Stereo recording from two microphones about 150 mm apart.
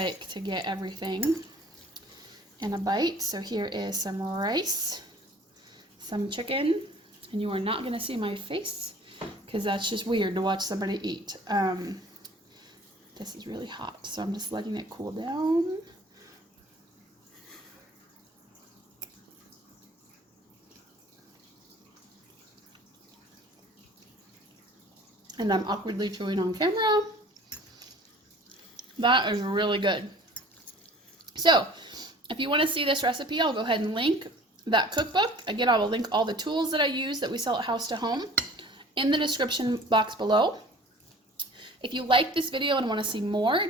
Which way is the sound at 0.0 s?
30° right (ahead or behind).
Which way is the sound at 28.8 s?
30° right (ahead or behind).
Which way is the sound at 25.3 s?
30° right (ahead or behind).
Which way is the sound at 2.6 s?
25° right (ahead or behind).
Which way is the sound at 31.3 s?
30° right (ahead or behind).